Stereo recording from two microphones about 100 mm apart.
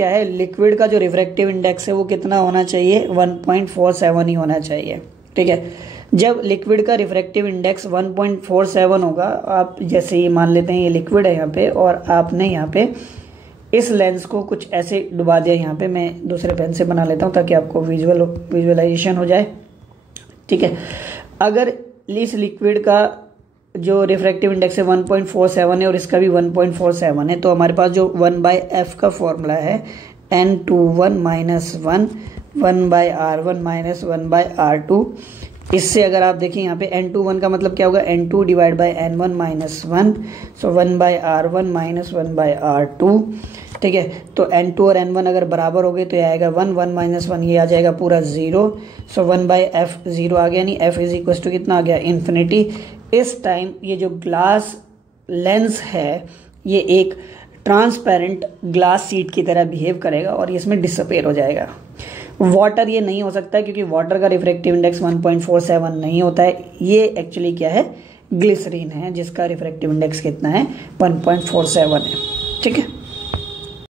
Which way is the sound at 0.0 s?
25° right (ahead or behind).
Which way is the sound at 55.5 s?
20° right (ahead or behind).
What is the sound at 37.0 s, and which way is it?
Speech, 30° right (ahead or behind).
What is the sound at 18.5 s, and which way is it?
Speech, 25° right (ahead or behind).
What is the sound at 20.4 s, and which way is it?
A woman's voice, 20° right (ahead or behind).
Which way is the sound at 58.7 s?
30° right (ahead or behind).